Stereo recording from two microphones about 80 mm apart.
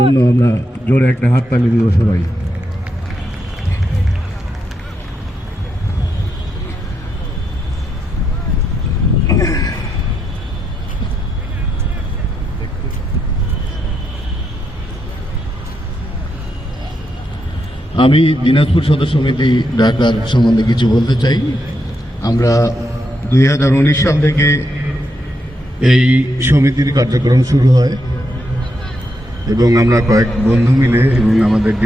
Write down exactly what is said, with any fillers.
আমরা জোরে একটা হাততালি দিব সবাই। আমি দিনাজপুর সদর সমিতি ঢাকার সম্বন্ধে কিছু বলতে চাই। আমরা দুই হাজার উনিশ সাল থেকে এই সমিতির কার্যক্রম শুরু হয় এবং আমরা কয়েক বন্ধু মিলে এবং আমাদের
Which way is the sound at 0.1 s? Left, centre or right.
Left.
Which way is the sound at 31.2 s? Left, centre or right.
Centre.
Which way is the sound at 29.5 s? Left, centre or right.
Right.